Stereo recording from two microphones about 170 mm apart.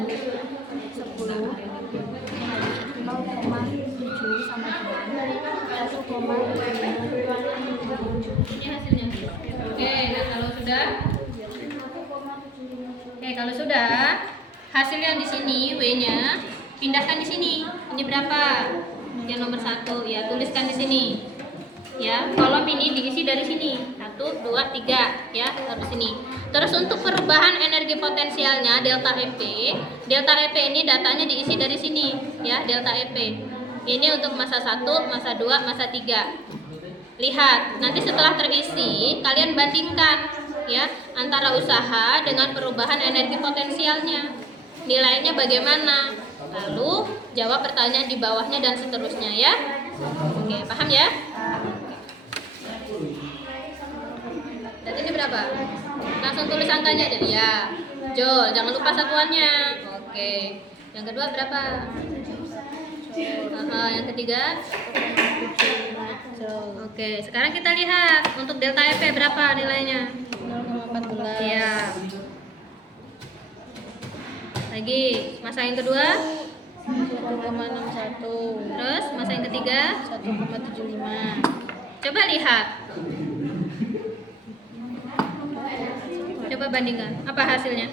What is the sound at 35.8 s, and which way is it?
A woman's voice, 35° right (ahead or behind).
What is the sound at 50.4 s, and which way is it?
A woman's voice, 5° left (ahead or behind).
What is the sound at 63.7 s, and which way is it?
A woman's voice, centre (ahead or behind).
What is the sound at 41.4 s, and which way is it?
A woman's voice, 35° right (ahead or behind).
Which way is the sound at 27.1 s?
35° right (ahead or behind).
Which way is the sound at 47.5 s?
Centre (ahead or behind).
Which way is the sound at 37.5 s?
35° right (ahead or behind).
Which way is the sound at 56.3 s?
5° left (ahead or behind).